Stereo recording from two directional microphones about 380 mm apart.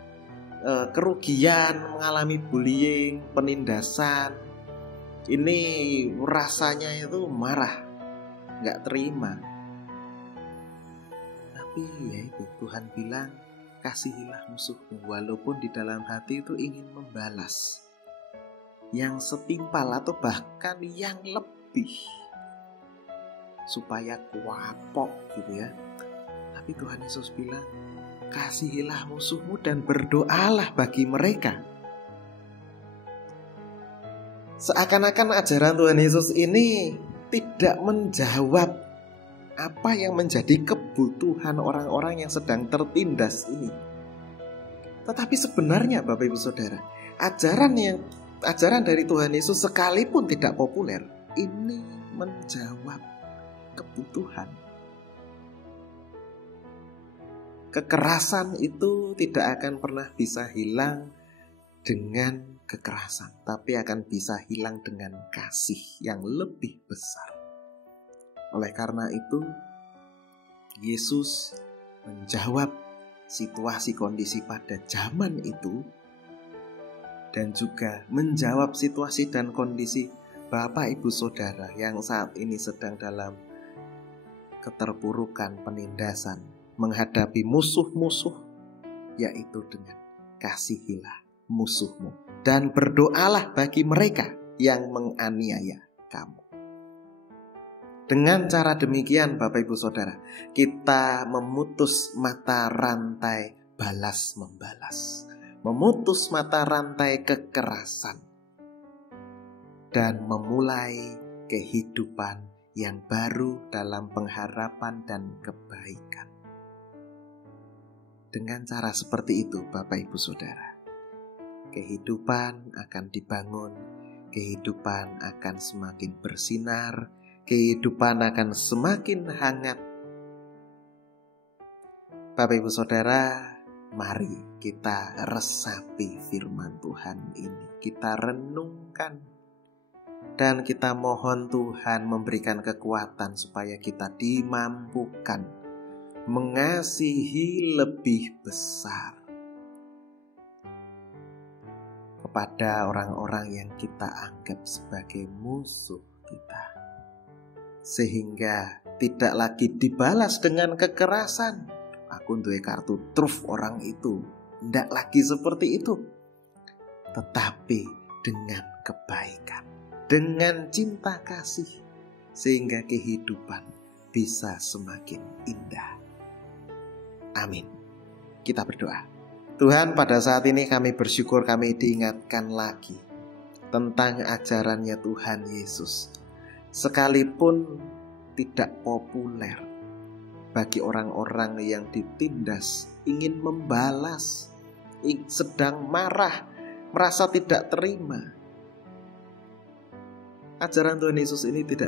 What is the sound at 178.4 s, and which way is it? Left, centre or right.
Speech, centre.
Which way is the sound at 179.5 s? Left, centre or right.
Centre.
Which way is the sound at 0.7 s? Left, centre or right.
Centre.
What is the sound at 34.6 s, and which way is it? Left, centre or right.
Speech, centre.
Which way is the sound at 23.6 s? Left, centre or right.
Centre.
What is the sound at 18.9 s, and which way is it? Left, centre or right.
Speech, centre.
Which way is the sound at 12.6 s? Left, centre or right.
Centre.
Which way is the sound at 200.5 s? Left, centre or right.
Centre.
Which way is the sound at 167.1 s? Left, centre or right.
Centre.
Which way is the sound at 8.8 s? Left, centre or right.
Centre.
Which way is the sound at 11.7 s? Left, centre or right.
Left.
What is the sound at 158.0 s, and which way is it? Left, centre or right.
Speech, centre.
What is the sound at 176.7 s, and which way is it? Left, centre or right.
Music, centre.